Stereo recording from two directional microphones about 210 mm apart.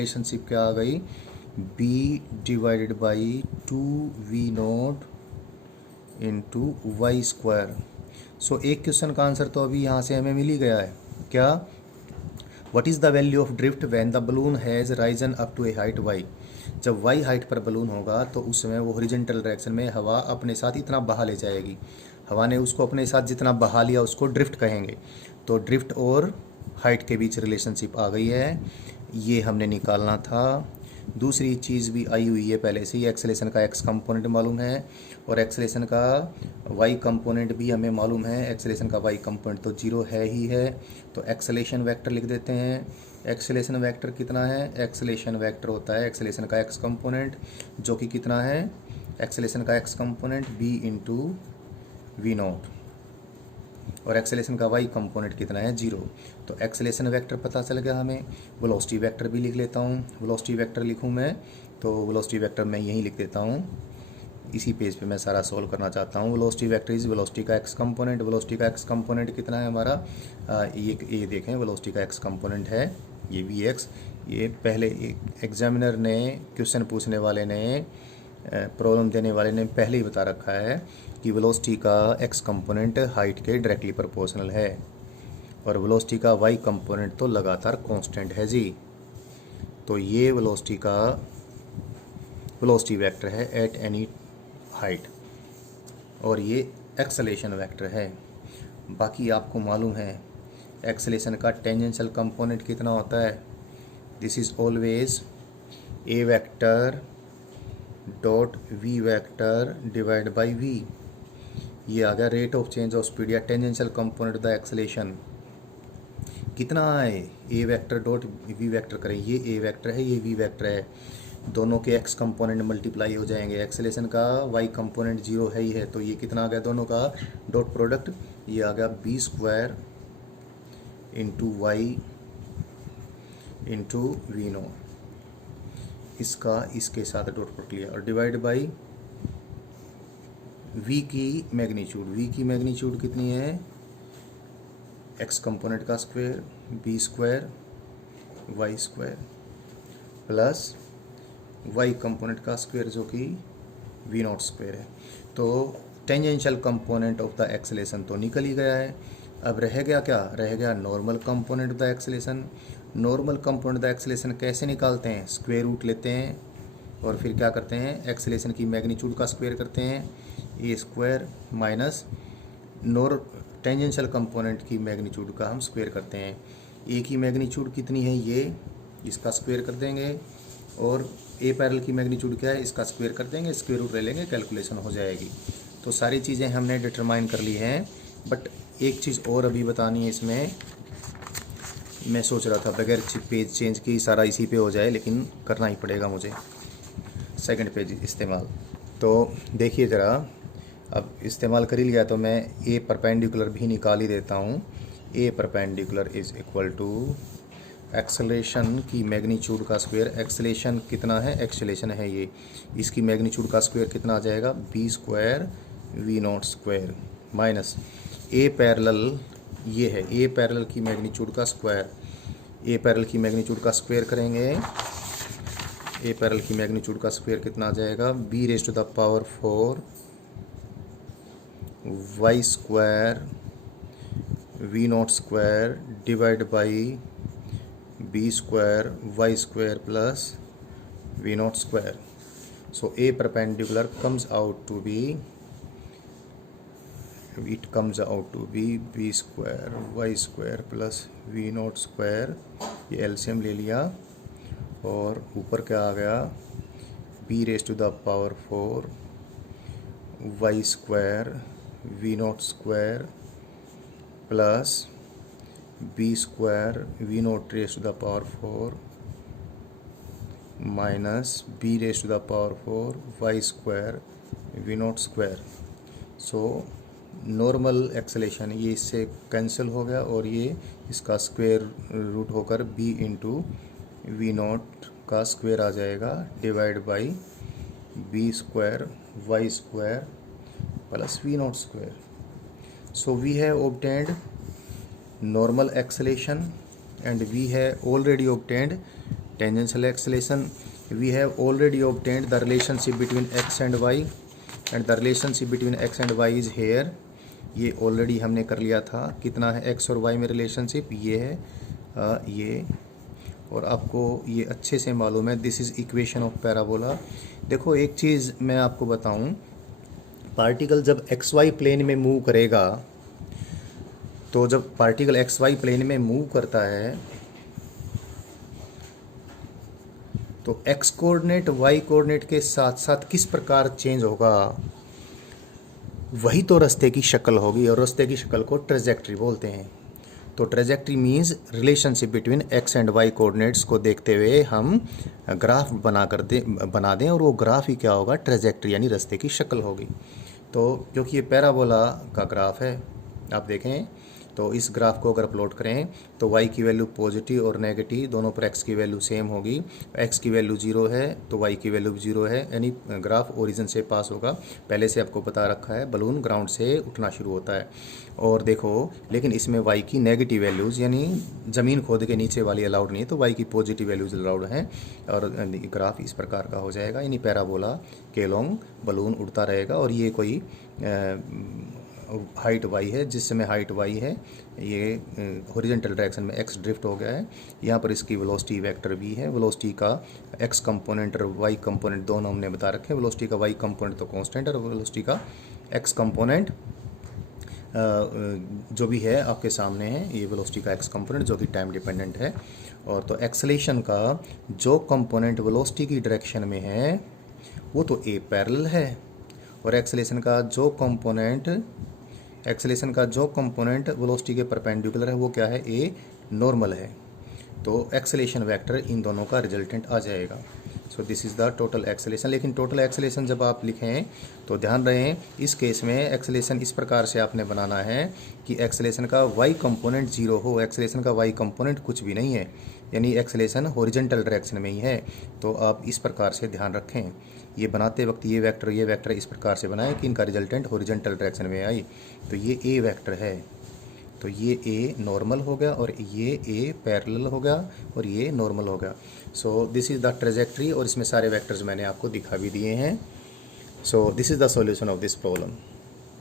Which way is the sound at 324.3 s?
50° left (ahead or behind).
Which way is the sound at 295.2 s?
50° left (ahead or behind).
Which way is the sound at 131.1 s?
55° left (ahead or behind).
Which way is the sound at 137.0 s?
55° left (ahead or behind).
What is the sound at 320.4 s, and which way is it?
Speech, 50° left (ahead or behind).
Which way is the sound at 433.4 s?
50° left (ahead or behind).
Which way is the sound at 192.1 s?
55° left (ahead or behind).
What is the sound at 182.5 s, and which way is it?
Speech, 55° left (ahead or behind).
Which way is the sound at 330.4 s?
50° left (ahead or behind).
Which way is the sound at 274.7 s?
50° left (ahead or behind).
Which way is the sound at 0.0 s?
55° left (ahead or behind).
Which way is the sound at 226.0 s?
50° left (ahead or behind).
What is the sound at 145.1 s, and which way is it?
A man's voice, 50° left (ahead or behind).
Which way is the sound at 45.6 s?
50° left (ahead or behind).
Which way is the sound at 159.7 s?
55° left (ahead or behind).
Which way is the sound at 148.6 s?
55° left (ahead or behind).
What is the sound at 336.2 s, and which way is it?
Speech, 50° left (ahead or behind).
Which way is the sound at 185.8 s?
55° left (ahead or behind).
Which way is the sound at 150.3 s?
50° left (ahead or behind).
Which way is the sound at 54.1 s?
50° left (ahead or behind).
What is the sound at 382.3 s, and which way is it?
Speech, 50° left (ahead or behind).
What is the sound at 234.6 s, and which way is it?
Speech, 50° left (ahead or behind).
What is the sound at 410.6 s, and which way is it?
Speech, 50° left (ahead or behind).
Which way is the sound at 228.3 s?
50° left (ahead or behind).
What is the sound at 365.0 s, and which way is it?
Speech, 50° left (ahead or behind).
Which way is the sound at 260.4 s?
50° left (ahead or behind).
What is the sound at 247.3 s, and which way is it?
Speech, 50° left (ahead or behind).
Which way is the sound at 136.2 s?
55° left (ahead or behind).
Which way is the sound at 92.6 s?
50° left (ahead or behind).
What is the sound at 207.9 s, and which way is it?
Speech, 45° left (ahead or behind).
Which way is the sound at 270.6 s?
50° left (ahead or behind).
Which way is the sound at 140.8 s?
55° left (ahead or behind).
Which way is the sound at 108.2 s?
55° left (ahead or behind).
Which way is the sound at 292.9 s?
50° left (ahead or behind).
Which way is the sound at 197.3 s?
55° left (ahead or behind).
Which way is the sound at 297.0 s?
50° left (ahead or behind).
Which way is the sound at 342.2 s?
55° left (ahead or behind).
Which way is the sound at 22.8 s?
55° left (ahead or behind).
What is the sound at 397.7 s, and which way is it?
Speech, 50° left (ahead or behind).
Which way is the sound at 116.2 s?
55° left (ahead or behind).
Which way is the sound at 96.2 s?
50° left (ahead or behind).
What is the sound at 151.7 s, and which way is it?
A man's voice, 55° left (ahead or behind).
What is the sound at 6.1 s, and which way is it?
Speech, 50° left (ahead or behind).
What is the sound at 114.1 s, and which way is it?
Speech, 55° left (ahead or behind).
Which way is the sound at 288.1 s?
50° left (ahead or behind).